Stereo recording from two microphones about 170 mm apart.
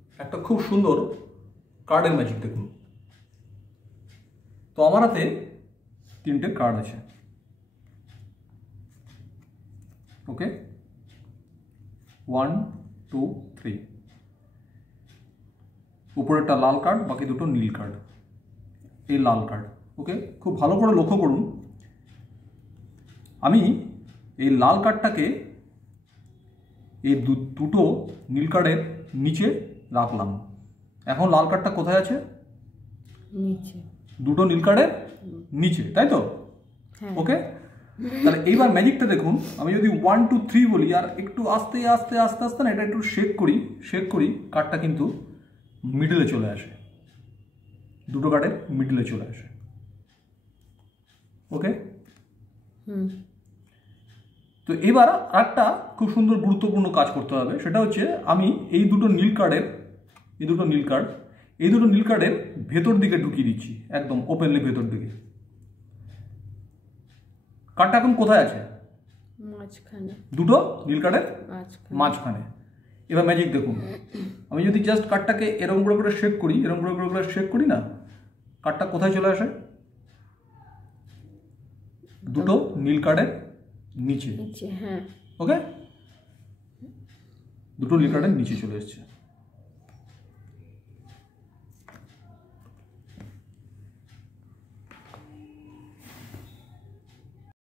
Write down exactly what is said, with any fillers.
একটা খুব সুন্দর কার্ডের ম্যাজিক দেখুন। তো আমার হাতে তিনটে কার্ড আছে, ওকে, ওয়ান টু থ্রি। উপরেরটা লাল কার্ড, বাকি দুটো নীল কার্ড। এই লাল কার্ড, ওকে, খুব ভালো করে লক্ষ্য করুন। আমি এই লাল কার্ডটাকে এই দুটো নীল কার্ডের নিচে রাখলাম। এখন লাল কার্ডটা কোথায় আছে? নিচে, দুটো নীল কার্ডের নিচে, তাই তো? ওকে, তাহলে এইবার ম্যাজিকটা দেখুন। আমি যদি ওয়ান টু থ্রি বলি আর একটু আস্তে আস্তে আস্তে আস্তে না এটা একটু শেক করি শেক করি কার্ডটা কিন্তু মিডলে চলে আসে, দুটো কার্ডের মিডলে চলে আসে। ওকে, তো এবার আরেকটা খুব সুন্দর গুরুত্বপূর্ণ কাজ করতে হবে, সেটা হচ্ছে আমি এই দুটো নীল কার্ডের এই দুটো নীল কার্ড এই দুটো নীল কার্ডের ভেতর দিকে ঢুকিয়ে দিচ্ছি, একদম ওপেনলি ভেতর দিকে। কার্ডটা এখন কোথায় আছে? মাঝখানে, দুটো নীল কার্ডের মাঝখানে। এবার ম্যাজিক দেখুন। আমি যদি জাস্ট কার্ডটাকে এরকম করে করে শেক করি এরকম করে করে শেক করি না, কার্ডটা কোথায় চলে আসে? দুটো নীল কার্ডের নিচে। হ্যাঁ, ওকে, দুটো নীল কার্ডের নিচে চলে এসছে।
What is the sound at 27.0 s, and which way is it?
Speech, 15° right (ahead or behind).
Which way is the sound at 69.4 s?
5° left (ahead or behind).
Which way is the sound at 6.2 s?
10° right (ahead or behind).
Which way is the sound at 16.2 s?
10° right (ahead or behind).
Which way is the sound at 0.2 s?
Centre (ahead or behind).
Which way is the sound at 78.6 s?
Centre (ahead or behind).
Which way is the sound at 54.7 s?
10° right (ahead or behind).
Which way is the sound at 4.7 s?
Centre (ahead or behind).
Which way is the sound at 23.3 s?
15° right (ahead or behind).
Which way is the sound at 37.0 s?
5° left (ahead or behind).